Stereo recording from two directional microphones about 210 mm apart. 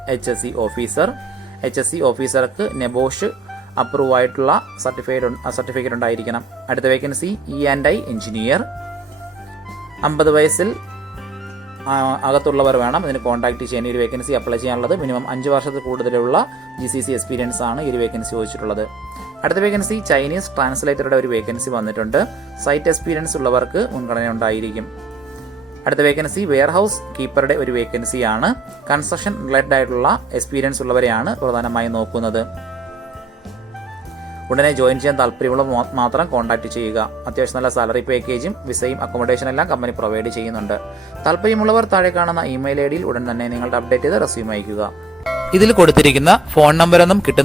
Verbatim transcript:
H S C officer. H S C ഓഫീസർക്ക് NEBOSH approve ആയിട്ടുള്ള certificate certificate ഉണ്ടായിരിക്കണം. അടുത്ത vacancy E and I engineer. അമ്പത് വയസ്സിൽ അകത്തുള്ളവർ വേണം ഇതിന് കോൺടാക്ട് ചെയ്യാൻ, ഈ ഒരു വേക്കൻസി അപ്ലൈ ചെയ്യാനുള്ളത്. മിനിമം അഞ്ച് വർഷത്തിൽ കൂടുതലുള്ള ജി സി സി എക്സ്പീരിയൻസ് ആണ് ഈ ഒരു വേക്കൻസി ചോദിച്ചിട്ടുള്ളത്. അടുത്ത വേക്കൻസി ചൈനീസ് ട്രാൻസ്ലേറ്ററുടെ ഒരു വേക്കൻസി വന്നിട്ടുണ്ട്. സൈറ്റ് എക്സ്പീരിയൻസ് ഉള്ളവർക്ക് മുൻഗണന ഉണ്ടായിരിക്കും. അടുത്ത വേക്കൻസി വെയർഹൗസ് കീപ്പറുടെ ഒരു വേക്കൻസിയാണ്. കൺസ്ട്രക്ഷൻ റിലേറ്റഡ് ആയിട്ടുള്ള എക്സ്പീരിയൻസ് ഉള്ളവരെയാണ് പ്രധാനമായും നോക്കുന്നത്. ഉടനെ ജോയിൻ ചെയ്യാൻ താല്പര്യമുള്ള മാത്രം കോൺടാക്ട് ചെയ്യുക. അത്യാവശ്യം നല്ല സാലറി പാക്കേജും വിസയും അക്കോമഡേഷൻ എല്ലാം കമ്പനി പ്രൊവൈഡ് ചെയ്യുന്നുണ്ട്. താല്പര്യമുള്ളവർ താഴെ കാണുന്ന ഇമെയിൽ ഐ ഡിയിൽ ഉടൻ തന്നെ നിങ്ങളുടെ അപ്ഡേറ്റ് ചെയ്ത് റെസ്യൂം അയക്കുക. ഇതിൽ കൊടുത്തിരിക്കുന്ന ഫോൺ നമ്പറൊന്നും കിട്ടുന്ന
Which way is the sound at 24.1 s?
20° right (ahead or behind).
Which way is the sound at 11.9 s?
20° right (ahead or behind).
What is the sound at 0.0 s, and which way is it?
Speech, 20° right (ahead or behind).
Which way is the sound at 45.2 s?
Centre (ahead or behind).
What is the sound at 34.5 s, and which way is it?
Speech, 20° right (ahead or behind).